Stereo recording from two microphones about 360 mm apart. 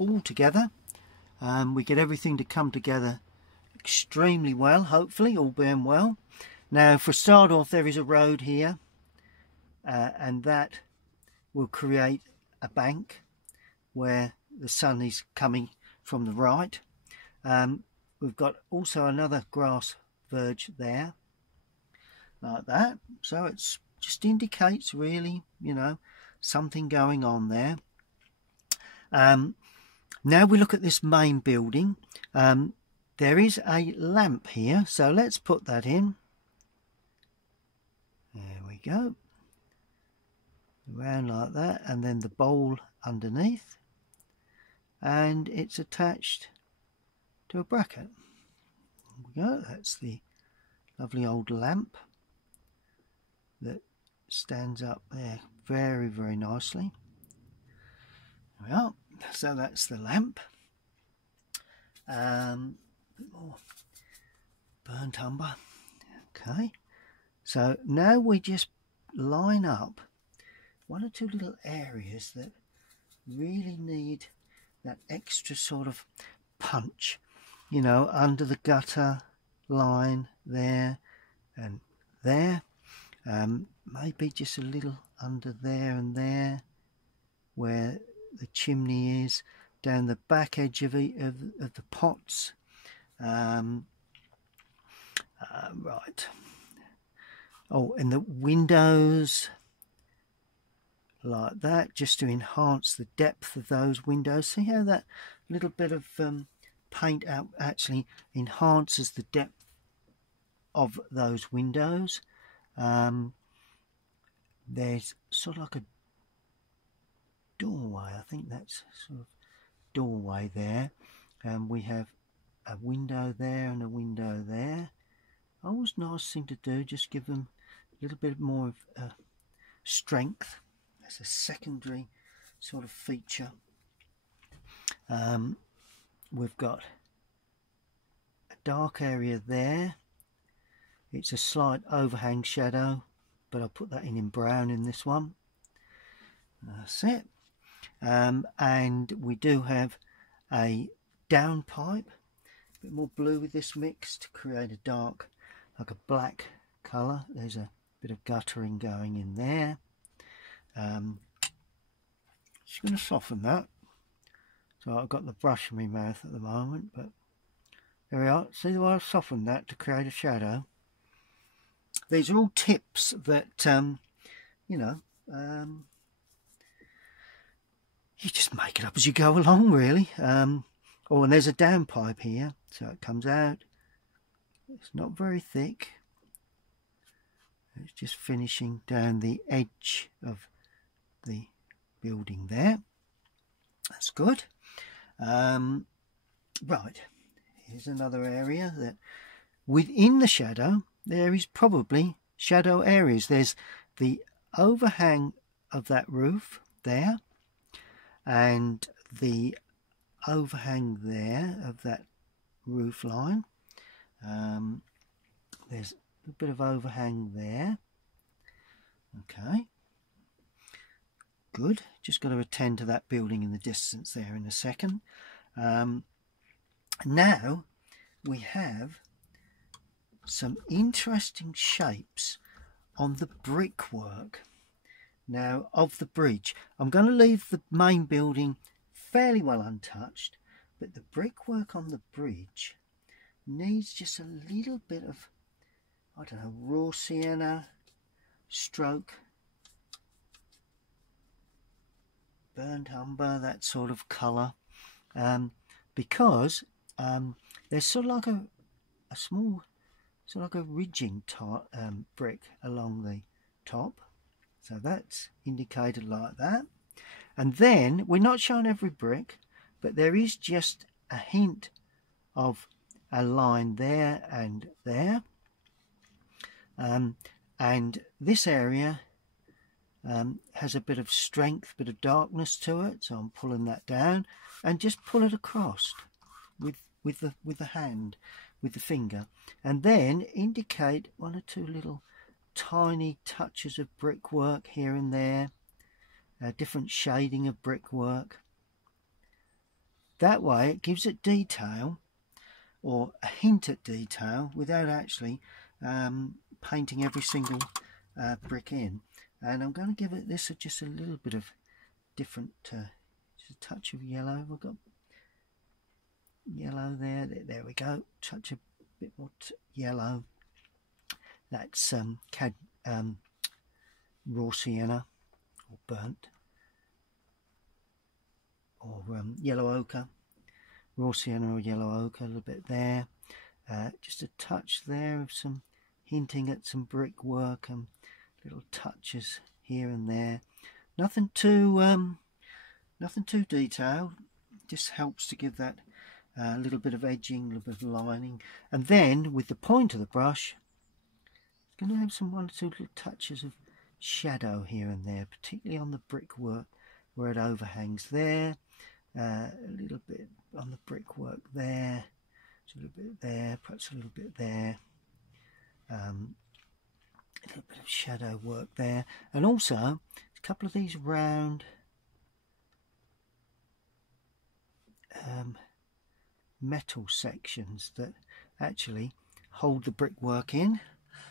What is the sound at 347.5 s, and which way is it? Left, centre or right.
Speech, left.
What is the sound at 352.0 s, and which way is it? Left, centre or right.
Speech, centre.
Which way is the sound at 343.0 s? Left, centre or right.
Left.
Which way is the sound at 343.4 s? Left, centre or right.
Left.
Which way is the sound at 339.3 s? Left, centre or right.
Left.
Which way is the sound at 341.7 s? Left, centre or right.
Left.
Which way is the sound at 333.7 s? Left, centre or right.
Centre.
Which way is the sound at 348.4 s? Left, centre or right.
Left.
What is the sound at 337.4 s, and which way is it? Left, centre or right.
Speech, centre.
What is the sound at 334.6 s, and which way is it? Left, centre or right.
Speech, centre.